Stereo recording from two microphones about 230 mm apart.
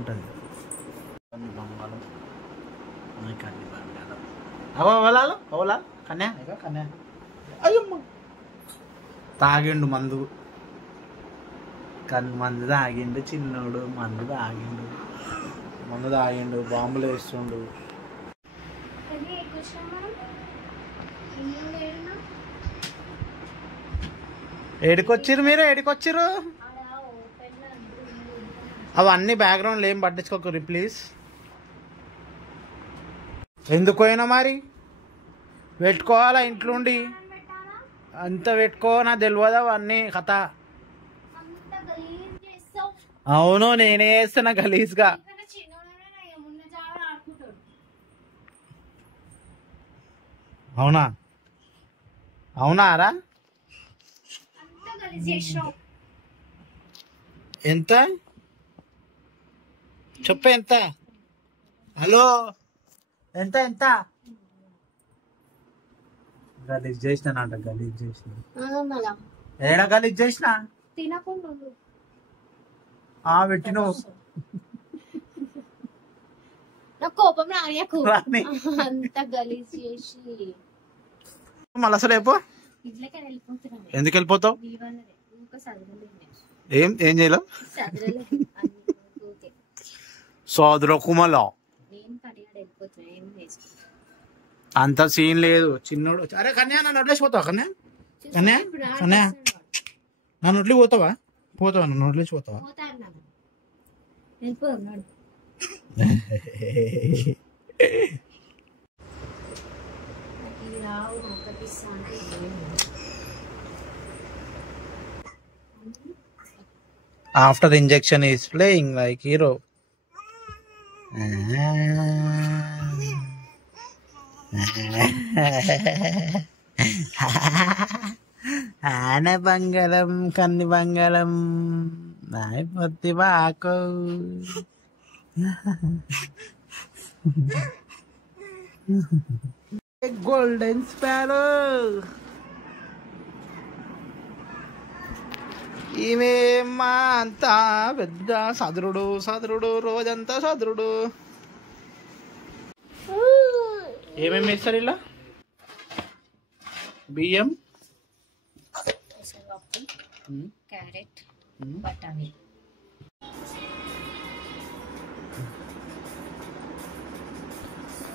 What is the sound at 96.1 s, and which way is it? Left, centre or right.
Speech, left.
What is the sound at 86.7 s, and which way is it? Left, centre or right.
Speech, centre.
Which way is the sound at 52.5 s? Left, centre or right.
Centre.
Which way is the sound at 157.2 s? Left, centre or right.
Centre.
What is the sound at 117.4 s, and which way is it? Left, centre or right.
Speech, centre.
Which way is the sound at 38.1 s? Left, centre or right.
Right.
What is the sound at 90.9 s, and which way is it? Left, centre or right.
Speech, left.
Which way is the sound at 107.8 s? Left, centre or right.
Left.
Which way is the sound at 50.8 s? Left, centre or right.
Right.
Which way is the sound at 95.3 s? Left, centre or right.
Left.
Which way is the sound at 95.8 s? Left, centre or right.
Left.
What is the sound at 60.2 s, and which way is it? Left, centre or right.
Speech, right.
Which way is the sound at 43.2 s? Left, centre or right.
Right.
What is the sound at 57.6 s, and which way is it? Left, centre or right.
Speech, right.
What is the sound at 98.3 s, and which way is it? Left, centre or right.
Speech, left.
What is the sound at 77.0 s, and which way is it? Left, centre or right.
A woman's voice, centre.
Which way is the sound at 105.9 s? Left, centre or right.
Left.